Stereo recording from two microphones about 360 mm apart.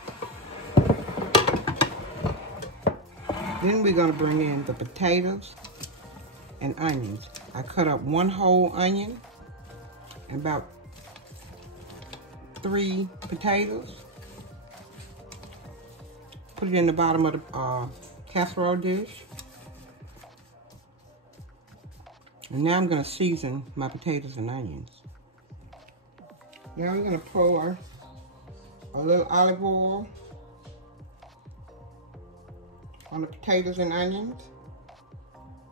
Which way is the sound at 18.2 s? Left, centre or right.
Centre.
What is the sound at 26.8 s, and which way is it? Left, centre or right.
Speech, right.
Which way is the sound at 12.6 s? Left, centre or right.
Centre.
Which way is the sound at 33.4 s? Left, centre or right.
Centre.